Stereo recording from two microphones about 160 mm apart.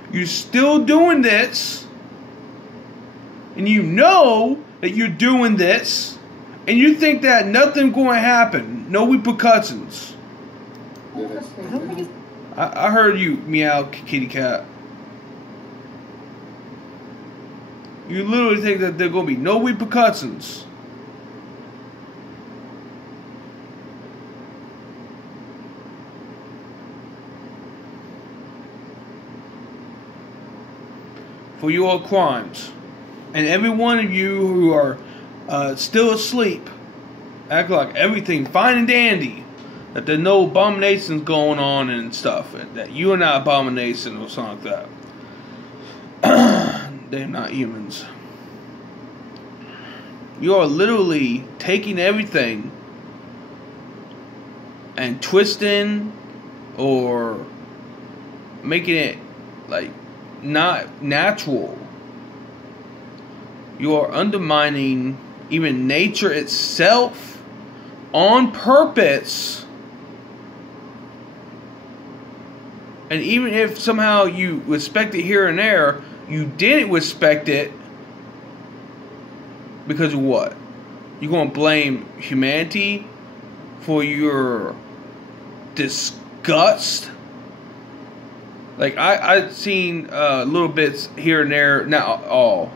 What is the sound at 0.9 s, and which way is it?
Speech, 55° right (ahead or behind).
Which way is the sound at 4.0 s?
50° right (ahead or behind).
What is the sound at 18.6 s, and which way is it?
Speech, 55° right (ahead or behind).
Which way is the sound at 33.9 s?
50° right (ahead or behind).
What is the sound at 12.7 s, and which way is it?
Speech, 55° right (ahead or behind).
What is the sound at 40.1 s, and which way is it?
Speech, 5° left (ahead or behind).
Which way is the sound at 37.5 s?
50° right (ahead or behind).